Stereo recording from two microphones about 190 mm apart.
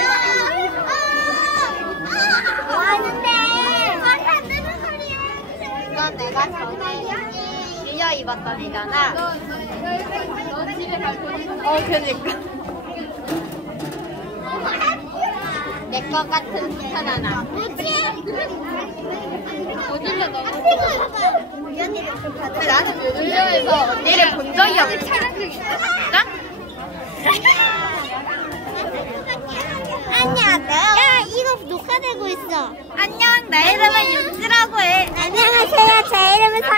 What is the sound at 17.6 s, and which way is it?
A child's voice, 30° left (ahead or behind).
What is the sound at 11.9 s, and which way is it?
Speech, 10° left (ahead or behind).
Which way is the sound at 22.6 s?
15° left (ahead or behind).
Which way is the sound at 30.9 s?
40° right (ahead or behind).